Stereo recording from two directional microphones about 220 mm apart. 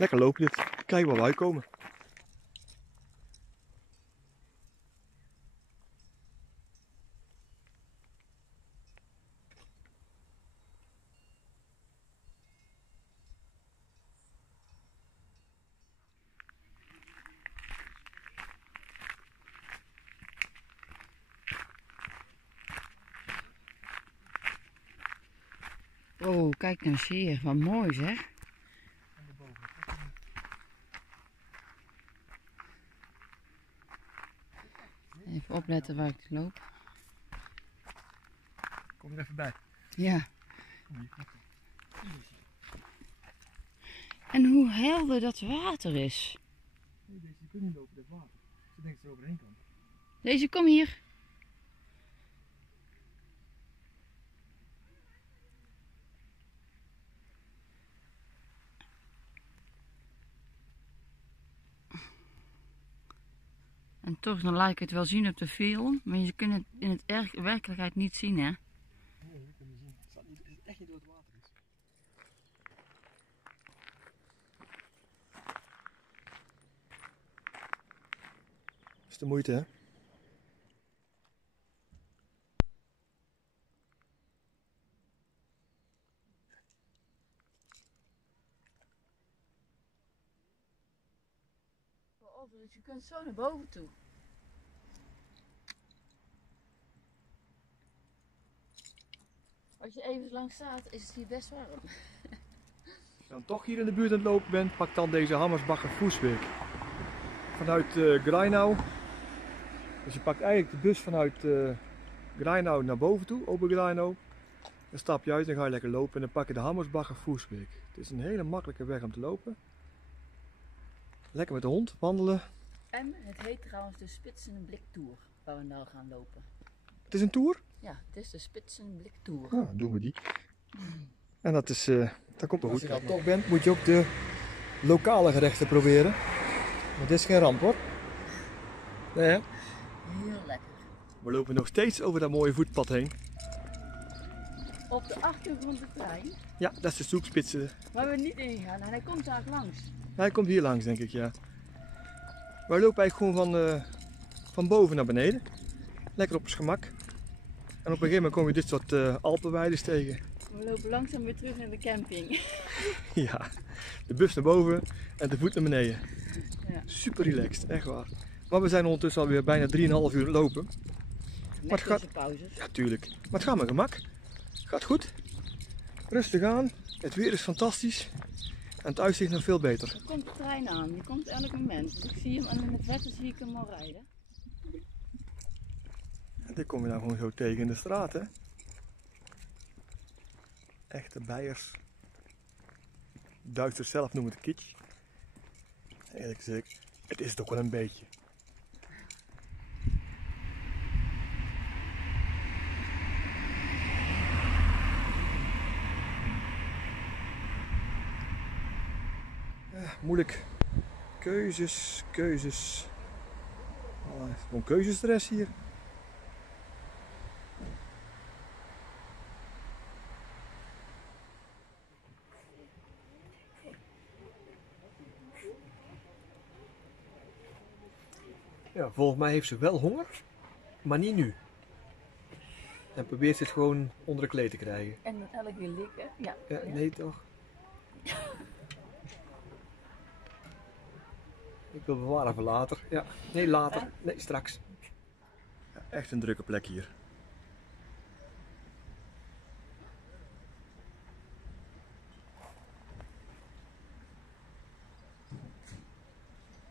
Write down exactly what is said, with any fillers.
Lekker lopen dit. Kijk waar we uitkomen. Oh, kijk nou zie je, wat mooi zeg. Even opletten waar ik loop. Kom er even bij. Ja. En hoe helder dat water is. Nee, deze kunt niet lopen, dat water. Ze denkt dat ze er overheen kan. Deze, kom hier. En toch, dan laat ik het wel zien op de film, maar je kunt het in het erg, werkelijkheid niet zien, hè? Nee, dat kun je zien. Het staat niet, het echt niet door het water is. Dat is de moeite, hè? Dus je kunt zo naar boven toe. Als je even lang staat, is het hier best warm. Als je dan toch hier in de buurt aan het lopen bent, pak dan deze Hammersbacher Fußweg. Vanuit uh, Grainau. Dus je pakt eigenlijk de bus vanuit uh, Grainau naar boven toe, Obergrainau. Dan stap je uit en ga je lekker lopen en dan pak je de Hammersbacher Fußweg. Het is een hele makkelijke weg om te lopen. Lekker met de hond wandelen. En het heet trouwens de Spitzenblick Tour, waar we nou gaan lopen. Het is een tour? Ja, het is de Spitzenblick Tour. Nou, doen we die. En dat is, uh, dat komt wel goed. Als je dan toch bent, moet je ook de lokale gerechten proberen. Maar dit is geen ramp hoor. Nee hè? Heel lekker. We lopen nog steeds over dat mooie voetpad heen. Op de achtergrond de trein. Ja, dat is de Zugspitze. Waar we niet in gaan en hij komt daar langs. Hij komt hier langs denk ik, ja. Wij lopen eigenlijk gewoon van, uh, van boven naar beneden. Lekker op ons gemak. En op een gegeven moment kom je dit soort uh, Alpenweiden tegen. We lopen langzaam weer terug naar de camping. Ja, de bus naar boven en de voet naar beneden. Ja. Super relaxed, echt waar. Maar we zijn ondertussen alweer bijna drieënhalf uur lopen. Met maar het gaat... pauzes. Ja, tuurlijk. Maar het gaat met gemak. Gaat goed. Rustig aan. Het weer is fantastisch. En het uitzicht nog veel beter. Er komt de trein aan, die komt elk moment. Ik zie hem en in de verte zie ik hem al rijden. En dit kom je nou gewoon zo tegen in de straat, hè? Echte Beiers. Duitsers zelf noemen het kitsch. Eerlijk gezegd, het is het ook wel een beetje. Moeilijk. Keuzes, keuzes. Oh, gewoon keuzestress hier. Ja, volgens mij heeft ze wel honger, maar niet nu. En probeert ze het gewoon onder de kleed te krijgen. En dan elke keer likken. Ja. Ja, nee toch? Ik wil bewaren voor later. Ja, nee later. Nee, straks. Ja, echt een drukke plek hier.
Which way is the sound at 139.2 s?
10° left (ahead or behind).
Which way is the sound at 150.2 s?
5° right (ahead or behind).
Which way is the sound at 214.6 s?
Centre (ahead or behind).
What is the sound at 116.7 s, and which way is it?
Speech, 5° right (ahead or behind).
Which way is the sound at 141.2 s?
Centre (ahead or behind).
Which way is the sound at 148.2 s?
45° left (ahead or behind).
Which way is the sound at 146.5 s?
Centre (ahead or behind).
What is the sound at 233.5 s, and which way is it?
Speech, 30° left (ahead or behind).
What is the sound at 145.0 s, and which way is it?
Speech, 40° left (ahead or behind).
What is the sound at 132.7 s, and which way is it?
Speech, 10° left (ahead or behind).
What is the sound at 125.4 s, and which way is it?
Speech, 40° left (ahead or behind).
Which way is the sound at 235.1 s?
10° right (ahead or behind).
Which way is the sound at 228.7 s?
25° left (ahead or behind).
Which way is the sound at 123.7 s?
50° left (ahead or behind).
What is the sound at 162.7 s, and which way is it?
Speech, centre (ahead or behind).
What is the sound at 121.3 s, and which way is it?
Speech, 5° right (ahead or behind).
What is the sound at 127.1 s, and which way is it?
Speech, centre (ahead or behind).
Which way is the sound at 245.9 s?
5° right (ahead or behind).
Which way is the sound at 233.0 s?
30° left (ahead or behind).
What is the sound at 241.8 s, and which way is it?
Speech, 30° left (ahead or behind).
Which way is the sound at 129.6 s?
5° right (ahead or behind).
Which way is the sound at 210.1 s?
Centre (ahead or behind).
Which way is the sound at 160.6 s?
40° left (ahead or behind).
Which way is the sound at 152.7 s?
Centre (ahead or behind).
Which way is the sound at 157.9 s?
Centre (ahead or behind).